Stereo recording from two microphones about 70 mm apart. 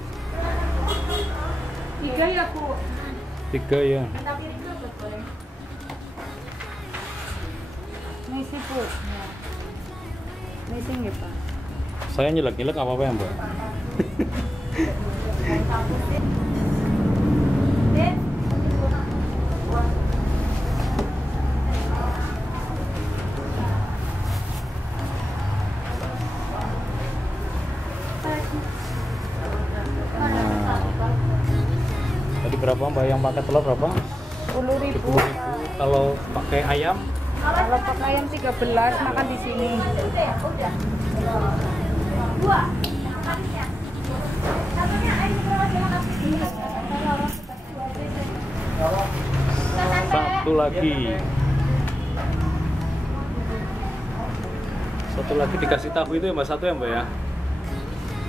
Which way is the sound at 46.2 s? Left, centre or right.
Centre.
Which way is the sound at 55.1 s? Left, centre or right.
Centre.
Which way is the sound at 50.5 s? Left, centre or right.
Centre.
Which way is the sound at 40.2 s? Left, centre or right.
Right.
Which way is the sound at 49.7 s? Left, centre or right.
Centre.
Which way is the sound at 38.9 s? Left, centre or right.
Right.